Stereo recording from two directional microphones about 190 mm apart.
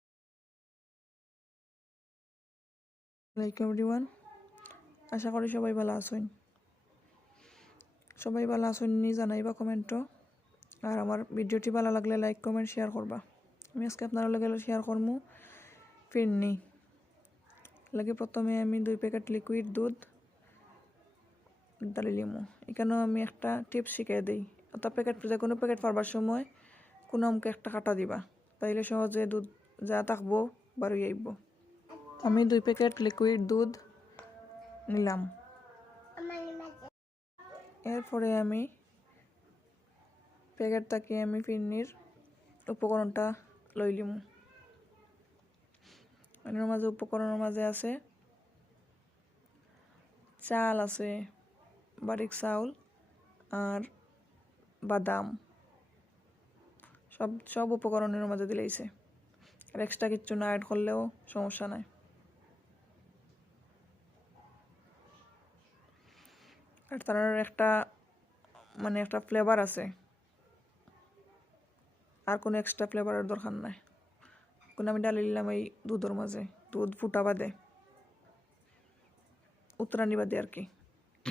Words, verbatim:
আসসালামু আলাইকুম এভরিওয়ান, আশা করি সবাই ভালো আছেন। সবাই ভালো আছেন নি জানাইবা কমেন্টও, আর আমার ভিডিওটি ভালো লাগলে লাইক কমেন্ট শেয়ার করবা। আমি আজকে আপনারা লগে শেয়ার করমু ফিরনি লাগে। প্রথমে আমি দুই প্যাকেট লিকুইড দুধ ডালি লিমু। এখানেও আমি একটা টিপস শিখিয়ে দিই, অর্থাৎ প্যাকেট যে কোনো প্যাকেট পারবার সময় কোনো অঙ্কে একটা কাটা দিবা, তাইলে সহজে দুধ যা থাকবো বাড়ি আইব। আমি দুই প্যাকেট লিকুইড দুধ নিলাম। এরপরে আমি প্যাকেট থেকে আমি ফিরনির উপকরণটা লইলিম। এর মাঝে উপকরণের মাঝে আছে চাল, আছে বারিক চাউল আর বাদাম, সব সব উপকরণের মাঝে দিলেইছে। আর এক্সট্রা কিচ্ছু না অ্যাড করলেও সমস্যা নাই। আর তার একটা মানে একটা ফ্লেভার আছে, আর কোনো এক্সট্রা ফ্লেভারের দরকার নাই। কোনো আমি ডালি দিলাম এই দুধের মাঝে, দুধ ফুটা বাদে উতরানি বাদে আর কি।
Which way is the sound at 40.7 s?
15° left (ahead or behind).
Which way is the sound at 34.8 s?
15° left (ahead or behind).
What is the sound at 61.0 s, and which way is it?
Speech, 10° left (ahead or behind).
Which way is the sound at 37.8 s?
15° left (ahead or behind).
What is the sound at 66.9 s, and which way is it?
Speech, 10° left (ahead or behind).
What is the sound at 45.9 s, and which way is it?
Speech, 5° left (ahead or behind).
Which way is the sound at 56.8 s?
10° left (ahead or behind).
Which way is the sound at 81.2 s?
5° left (ahead or behind).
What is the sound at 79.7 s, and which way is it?
Speech, 10° left (ahead or behind).